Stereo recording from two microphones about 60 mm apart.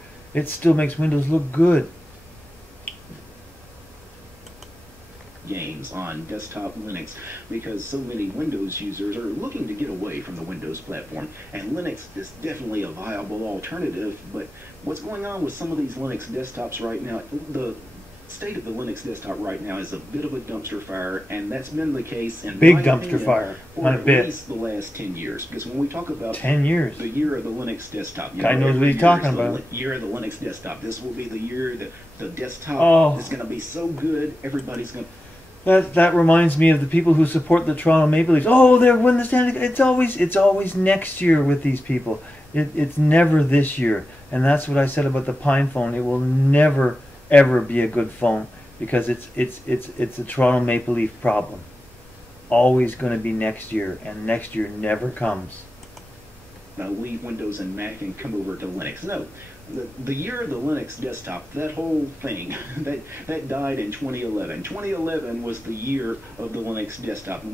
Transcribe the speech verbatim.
it still makes Windows look good. Games on desktop Linux, because so many Windows users are looking to get away from the Windows platform, and Linux is definitely a viable alternative. But what's going on with some of these Linux desktops right now, the state of the Linux desktop right now is a bit of a dumpster fire, and that's been the case in big dumpster opinion, fire for at bit. least the last ten years. Because when we talk about ten years, the year of the Linux desktop, you guy know, knows what he's talking about. The year of the Linux desktop. This will be the year that the desktop oh. is going to be so good, everybody's going to. That that reminds me of the people who support the Toronto Maple Leafs. Oh, they're winning the Stanley Cup. It's always it's always next year with these people. It, it's never this year, and that's what I said about the Pine phone. It will never ever be a good phone because it's it's it's it's a Toronto Maple Leaf problem. Always going to be next year, and next year never comes. Now leave Windows and Mac and come over to Linux. No. The, the year of the Linux desktop, that whole thing, that, that died in twenty eleven. twenty eleven was the year of the Linux desktop.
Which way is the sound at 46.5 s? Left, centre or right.
Left.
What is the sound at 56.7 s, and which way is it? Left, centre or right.
A man's voice, right.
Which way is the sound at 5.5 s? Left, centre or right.
Right.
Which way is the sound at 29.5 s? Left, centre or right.
Right.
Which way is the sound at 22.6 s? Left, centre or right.
Left.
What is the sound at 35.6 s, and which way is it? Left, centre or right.
Speech, left.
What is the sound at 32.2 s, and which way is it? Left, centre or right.
Speech, right.